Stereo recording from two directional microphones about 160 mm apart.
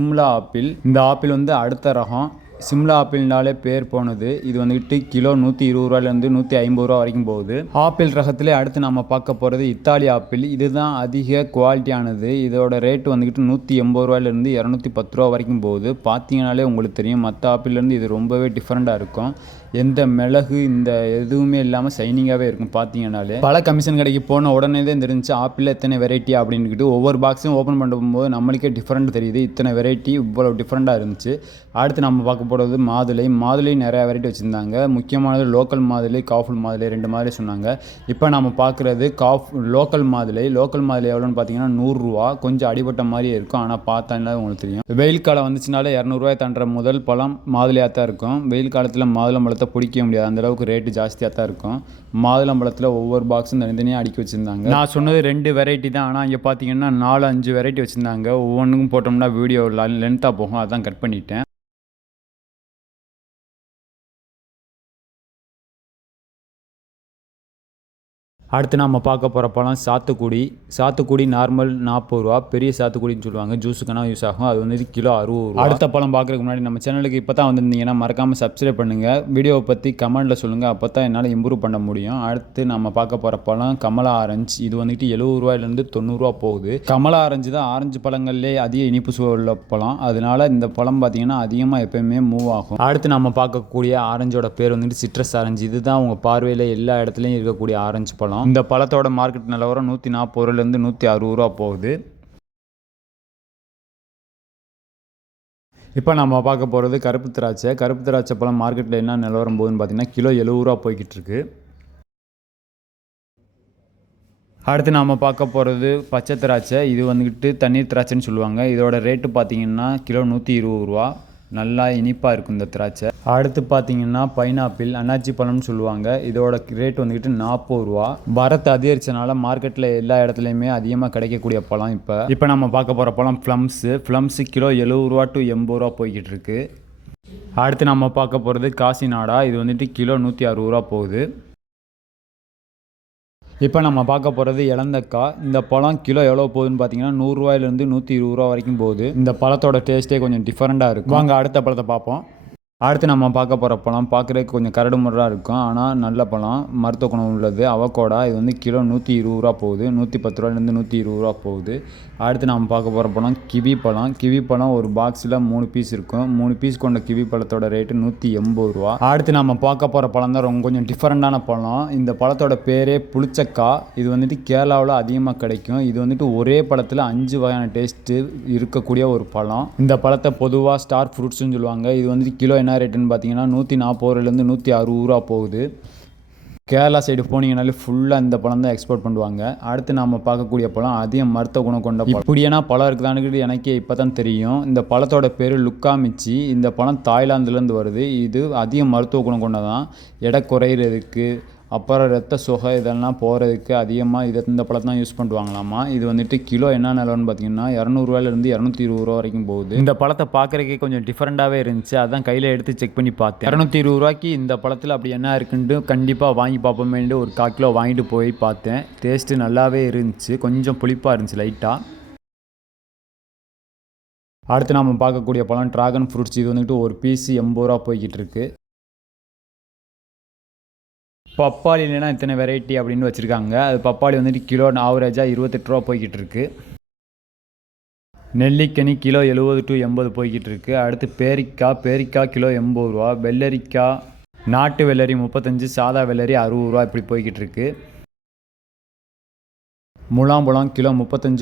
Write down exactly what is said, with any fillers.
Shimla apple. இந்த apple வந்து அடுத்த ரகம். சிம்லா ஆப்பிள்னாலே பேர் போனது. இது வந்துட்டு கிலோ நூற்றி இருபது ரூபாயிலேருந்து நூற்றி ஐம்பது ரூபா வரைக்கும் போகுது. ஆப்பிள் ரகத்திலே அடுத்து நம்ம பார்க்க போகிறது இத்தாலி ஆப்பிள். இதுதான் அதிக குவாலிட்டியானது. இதோட ரேட் வந்துக்கிட்டு நூற்றி எண்பது ரூபாயிலேருந்து இரநூத்தி பத்து ரூபா வரைக்கும் போகுது. பார்த்தீங்கனாலே உங்களுக்கு தெரியும், மற்ற ஆப்பிள்லேருந்து இது ரொம்பவே டிஃப்ரெண்ட்டாக இருக்கும். எந்த மிளகு இந்த எதுவுமே இல்லாமல் ஷைனிங்காகவே இருக்கும். பார்த்தீங்கனாலே பல கமிஷன் கடைக்கு போன உடனே தான் தெரிஞ்சு ஆப்பிள் எத்தனை வெரைட்டி அப்படின்ட்டு. ஒவ்வொரு பாக்ஸும் ஓப்பன் பண்ணும்போது நம்மளுக்கே டிஃப்ரெண்ட் தெரியுது. இத்தனை வெரைட்டி இவ்வளோ டிஃப்ரெண்ட்டாக இருந்துச்சு. அடுத்து நம்ம பார்க்க போகிறது மாதுளை. மாதுளை நிறையா வெரைட்டி வச்சுருந்தாங்க. முக்கியமானது லோக்கல் மாதுளை, காஃபுல் மாதுளை, ரெண்டு மாதுளை சொன்னாங்க. இப்போ நம்ம பார்க்குறது காஃப் லோக்கல் மாதுளை. லோக்கல் மாதுளை எவ்வளோன்னு பார்த்தீங்கன்னா நூறுரூவா. கொஞ்சம் அடிபட்ட மாதிரியே இருக்கும், ஆனால் பார்த்தாலே உங்களுக்கு தெரியும். வெயில் காலம் வந்துச்சுனாலே இரநூறுவாய் தாண்டுற முதல் பழம் மாதுளையாக தான் இருக்கும். வெயில் காலத்தில் மாதுளம்பழத்தை பிடிக்க முடியாது, அந்தளவுக்கு ரேட்டு ஜாஸ்தியாக தான் இருக்கும். மாதுளம்பழத்தில் ஒவ்வொரு பாக்ஸும் தனித்தனியாக அடுக்கி வச்சுருந்தாங்க. நான் சொன்னது ரெண்டு வெரைட்டி தான், ஆனால் இங்கே பார்த்தீங்கன்னா நாலு அஞ்சு வெரைட்டி வச்சுருந்தாங்க. ஒவ்வொன்றுக்கும் போட்டோம்னா வீடியோ லென்த்தாக போகும், அதான் கட் பண்ணிட்டேன். அடுத்து நம்ம பார்க்க போகிற பழம் சாத்துக்குடி. சாத்துக்குடி நார்மல் நாற்பது ரூபா. பெரிய சாத்துக்குடின்னு சொல்லுவாங்க, ஜூஸுக்குனா யூஸ் ஆகும். அது வந்து கிலோ அறுபது ரூபா. அடுத்த பழம் பார்க்குறதுக்கு முன்னாடி நம்ம சேனலுக்கு இப்போ தான் வந்திருந்தீங்கன்னா மறக்காமல் சப்ஸ்கிரைப் பண்ணுங்கள். வீடியோவை பற்றி கமெண்ட்டில் சொல்லுங்கள், அப்போ தான் என்னால் இம்ப்ரூவ் பண்ண முடியும். அடுத்து நம்ம பார்க்க போகிற பழம் கமலா ஆரஞ்சு. இது வந்துட்டு எழுபது ரூபாயிலேருந்து தொண்ணூறுரூவா போகுது. கமலா ஆரஞ்சு தான் ஆரஞ்சு பழங்கள்லேயே அதிக இனிப்பு சுவை உள்ள பழம். அதனால இந்த பழம் பார்த்தீங்கன்னா அதிகமாக எப்போயுமே மூவ் ஆகும். அடுத்து நம்ம பார்க்கக்கூடிய ஆரஞ்சோட பேர் வந்துட்டு சிட்ரஸ் ஆரஞ்சு. இதுதான் உங்கள் பார்வையில் எல்லா இடத்துலையும் இருக்கக்கூடிய ஆரஞ்சு பழம். இந்த பழத்தோட மார்க்கெட் நிலவரம் நூற்றி நாற்பது ரூபாயிலேருந்து நூற்றி அறுபது ரூபா போகுது. இப்போ நம்ம பார்க்க போகிறது கருப்பு திராட்சை. கருப்பு திராட்சை பழம் மார்க்கெட்டில் என்ன நிலவரம் போகுதுன்னு பார்த்தீங்கன்னா கிலோ எழுபது ரூபா போய்கிட்டு இருக்கு. அடுத்து நாம் பார்க்க போகிறது பச்சை திராட்சை. இது வந்துக்கிட்டு தண்ணீர் திராட்சைன்னு சொல்லுவாங்க. இதோட ரேட்டு பார்த்தீங்கன்னா கிலோ நூற்றி இருபது ரூபா. நல்லா இனிப்பாக இருக்கும் இந்த திராட்சை. அடுத்து பார்த்தீங்கன்னா பைனாப்பிள், அன்னாச்சி பழம்னு சொல்லுவாங்க. இதோட ரேட் வந்துக்கிட்டு நாற்பது ரூபா. வரத்து அதிகரிச்சனால மார்க்கெட்டில் எல்லா இடத்துலையுமே அதிகமாக கிடைக்கக்கூடிய பழம். இப்போ இப்போ நம்ம பார்க்க போகிற பழம் ப்ளம்ஸு. ப்ளம்ஸு கிலோ எழுபது ரூபா டு எண்பது ரூபா போய்கிட்டு இருக்கு. அடுத்து நம்ம பார்க்க போகிறது காசிநாடா. இது வந்துட்டு கிலோ நூற்றி அறுபது ரூபா போகுது. இப்போ நம்ம பார்க்க போகிறது இளந்தக்காய். இந்த பழம் கிலோ எவ்வளோ போகுதுன்னு பார்த்தீங்கன்னா நூறுரூவாயிலேருந்து நூற்றி இருபது ரூபா வரைக்கும் போகுது. இந்த பழத்தோட டேஸ்ட்டே கொஞ்சம் டிஃப்ரெண்ட்டாக இருக்கும். வாங்க அடுத்த பழத்தை பார்ப்போம். அடுத்து நம்ம பார்க்க போகிற பழம் பார்க்குறதுக்கு கொஞ்சம் கரடு முறையாக இருக்கும், ஆனால் நல்ல பழம், மருத்துவ குணம் உள்ளது. அவகோடா. இது வந்து கிலோ நூற்றி இருபது ரூபா போகுது. நூற்றி பத்து ரூபாயிலேருந்து நூற்றி இருபது ரூபா போகுது. அடுத்து நம்ம பார்க்க போகிற பழம் கிவி பழம். கிவி பழம் ஒரு பாக்ஸில் மூணு பீஸ் இருக்கும். மூணு பீஸ் கொண்ட கிவி பழத்தோட ரேட்டு நூற்றி எண்பது ரூபா. அடுத்து நம்ம பார்க்க போகிற பழம் தான் ரொம்ப கொஞ்சம் டிஃப்ரெண்ட்டான பழம். இந்த பழத்தோட பேரே புளிச்சக்காய். இது வந்துட்டு கேரளாவில் அதிகமாக கிடைக்கும். இது வந்துட்டு ஒரே பழத்தில் அஞ்சு வகையான டேஸ்ட்டு இருக்கக்கூடிய ஒரு பழம். இந்த பழத்தை பொதுவாக ஸ்டார் ஃப்ரூட்ஸ்னு சொல்லுவாங்க. இது வந்துட்டு கிலோ என்ன ரேட்டுன்னு பார்த்தீங்கன்னா நூற்றி நாற்பது ரூபாயிலேருந்து நூற்றி அறுபது ரூபா போகுது. கேரளா சைடு போனீங்கனாலே ஃபுல்லாக இந்த பழம் தான் எக்ஸ்போர்ட் பண்ணுவாங்க. அடுத்து நம்ம பார்க்கக்கூடிய பழம் அதிக மருத்துவ குணம் கொண்ட பழம். இப்படியான பழம் இருக்குதான்னு எனக்கே இப்போ தான் தெரியும். இந்த பழத்தோட பேர் லுக்காமிச்சி. இந்த பழம் தாய்லாந்துலேருந்து வருது. இது அதிக மருத்துவ குணம் கொண்டதான். எடை குறையிறதுக்கு, அப்புறம் ரத்த சொகை இதெல்லாம் போகிறதுக்கு அதிகமாக இதை இந்த பழத்தை தான் யூஸ் பண்ணுவாங்களாமா. இது வந்துட்டு கிலோ என்ன நிலவரம்னு பார்த்தீங்கன்னா இரநூறுவாயிலேருந்து இரநூத்தி இருபது ரூபா வரைக்கும் போகுது. இந்த பழத்தை பார்க்குறதுக்கே கொஞ்சம் டிஃப்ரெண்ட்டாகவே இருந்துச்சு, அதான் கையில் எடுத்து செக் பண்ணி பார்த்தேன். இரநூத்தி இருபது ரூபாய்க்கு இந்த பழத்தில் அப்படி என்ன இருக்குன்ட்டு கண்டிப்பாக வாங்கி பார்ப்போமேன்ட்டு ஒரு கால் கிலோ வாங்கிட்டு போய் பார்த்தேன். டேஸ்ட்டு நல்லாவே இருந்துச்சு, கொஞ்சம் புளிப்பாக இருந்துச்சு லைட்டாக. அடுத்து நம்ம பார்க்கக்கூடிய பழம் ட்ராகன் ஃப்ரூட்ஸ். இது வந்துட்டு ஒரு பீஸ் எண்பது ரூபா போய்கிட்டு இருக்கு. பப்பாளினா இத்தனை வெரைட்டி அப்படின்னு வச்சுருக்காங்க. அது பப்பாளி வந்துட்டு கிலோ ஆவரேஜாக இருபத்தெட்டு ரூபா போய்கிட்டு இருக்கு. நெல்லிக்கனி கிலோ எழுபது டு எண்பது போய்கிட்டு இருக்கு. அடுத்து பேரிக்காய். பேரிக்காய் கிலோ எண்பது ரூபா. வெள்ளரிக்காய், நாட்டு வெள்ளரி முப்பத்தஞ்சு, சாதா வெள்ளரி அறுபது ரூபா இப்படி போய்கிட்டு இருக்கு. முலாம்பழம் கிலோ முப்பத்தஞ்சு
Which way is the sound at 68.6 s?
30° right (ahead or behind).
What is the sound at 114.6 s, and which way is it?
A man's voice, 20° right (ahead or behind).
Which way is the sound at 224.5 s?
25° right (ahead or behind).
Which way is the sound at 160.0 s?
25° right (ahead or behind).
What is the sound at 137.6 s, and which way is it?
A man's voice, 25° right (ahead or behind).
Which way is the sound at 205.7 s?
20° right (ahead or behind).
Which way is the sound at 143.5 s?
30° right (ahead or behind).